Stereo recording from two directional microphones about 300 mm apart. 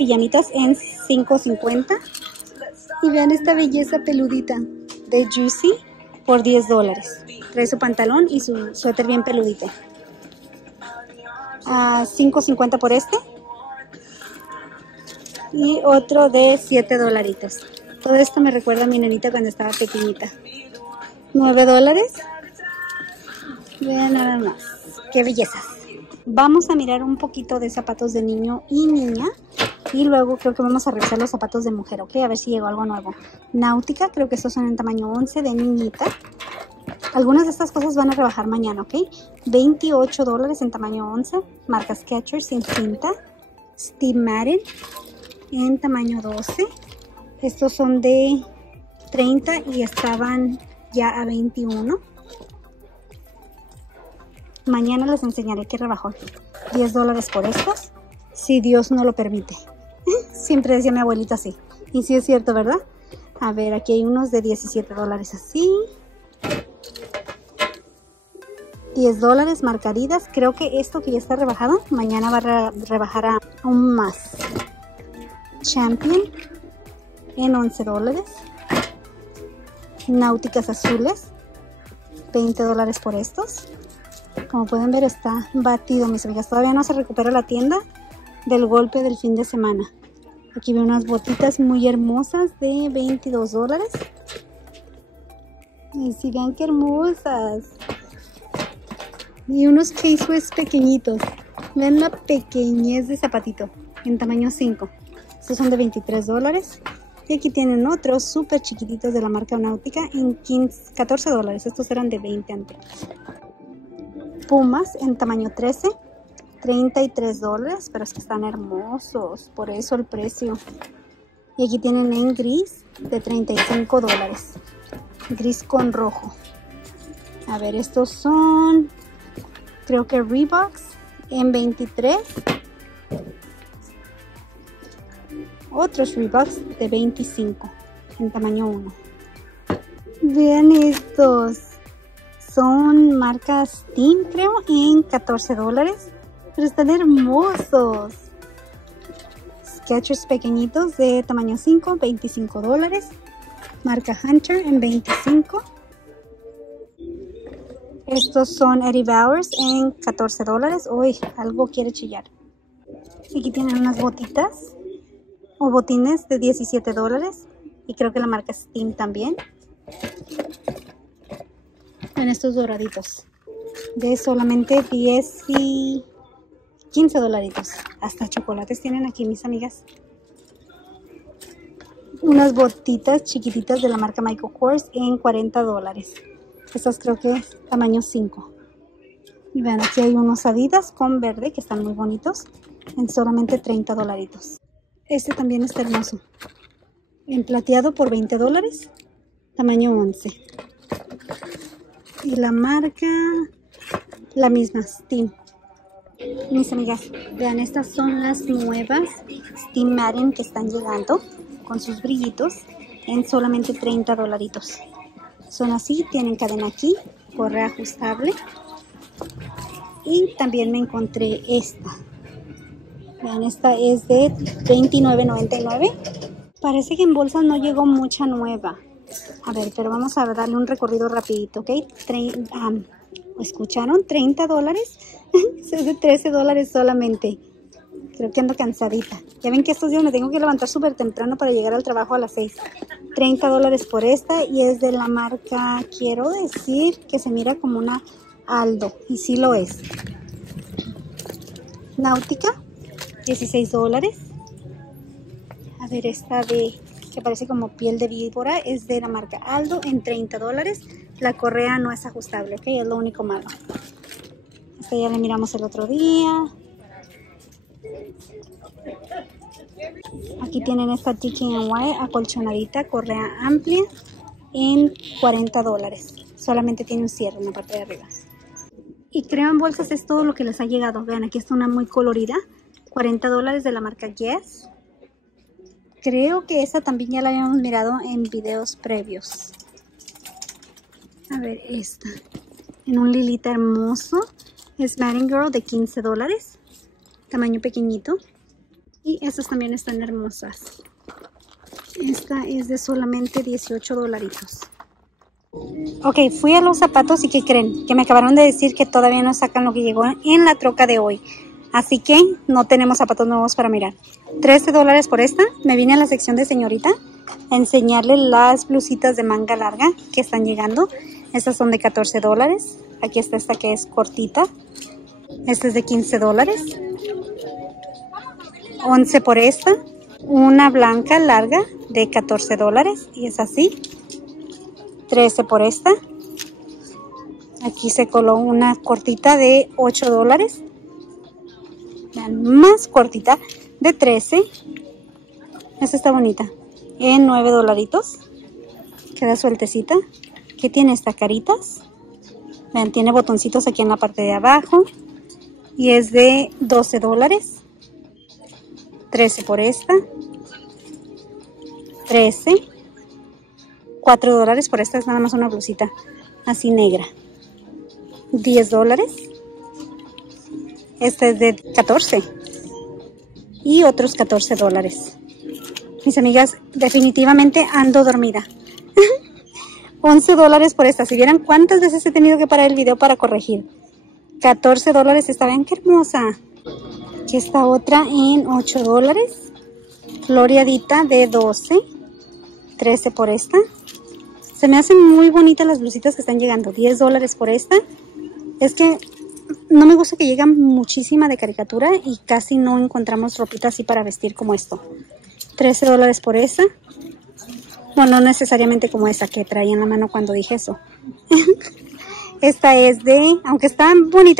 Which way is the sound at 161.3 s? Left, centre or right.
Centre.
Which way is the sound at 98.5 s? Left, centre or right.
Centre.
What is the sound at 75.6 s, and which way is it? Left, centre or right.
A woman's voice, centre.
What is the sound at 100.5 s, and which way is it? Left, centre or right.
A woman's voice, centre.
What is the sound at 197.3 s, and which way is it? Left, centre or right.
Speech, centre.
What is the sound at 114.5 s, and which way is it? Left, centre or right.
A woman's voice, centre.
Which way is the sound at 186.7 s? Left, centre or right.
Centre.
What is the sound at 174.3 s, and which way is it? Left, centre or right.
A woman's voice, centre.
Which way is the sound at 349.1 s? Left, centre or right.
Centre.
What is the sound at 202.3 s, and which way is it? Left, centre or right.
Speech, centre.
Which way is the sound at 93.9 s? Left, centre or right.
Centre.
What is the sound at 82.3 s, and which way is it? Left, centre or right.
A woman's voice, centre.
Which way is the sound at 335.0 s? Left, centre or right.
Centre.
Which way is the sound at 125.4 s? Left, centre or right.
Centre.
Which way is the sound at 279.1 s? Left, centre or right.
Centre.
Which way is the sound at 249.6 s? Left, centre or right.
Centre.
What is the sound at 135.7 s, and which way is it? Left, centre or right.
A woman's voice, centre.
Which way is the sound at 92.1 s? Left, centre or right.
Centre.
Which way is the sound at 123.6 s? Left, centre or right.
Centre.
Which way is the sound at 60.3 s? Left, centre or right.
Centre.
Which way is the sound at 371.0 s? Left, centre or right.
Centre.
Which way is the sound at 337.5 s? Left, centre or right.
Centre.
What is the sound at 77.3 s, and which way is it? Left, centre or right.
A woman's voice, centre.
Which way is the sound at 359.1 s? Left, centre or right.
Centre.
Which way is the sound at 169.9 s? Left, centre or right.
Centre.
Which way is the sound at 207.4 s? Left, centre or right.
Centre.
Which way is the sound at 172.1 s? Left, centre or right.
Centre.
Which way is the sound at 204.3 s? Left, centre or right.
Centre.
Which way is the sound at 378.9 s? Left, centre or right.
Centre.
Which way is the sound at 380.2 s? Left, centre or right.
Centre.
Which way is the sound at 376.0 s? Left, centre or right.
Centre.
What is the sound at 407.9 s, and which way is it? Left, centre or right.
Speech, centre.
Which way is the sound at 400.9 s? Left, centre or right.
Right.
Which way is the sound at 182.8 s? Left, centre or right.
Centre.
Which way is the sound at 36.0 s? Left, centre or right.
Centre.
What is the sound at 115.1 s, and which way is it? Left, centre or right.
A woman's voice, centre.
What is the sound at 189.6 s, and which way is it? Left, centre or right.
Speech, centre.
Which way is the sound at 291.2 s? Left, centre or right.
Centre.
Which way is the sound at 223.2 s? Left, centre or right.
Centre.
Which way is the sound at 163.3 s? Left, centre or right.
Centre.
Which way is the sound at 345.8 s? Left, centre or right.
Centre.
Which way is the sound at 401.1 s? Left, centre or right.
Centre.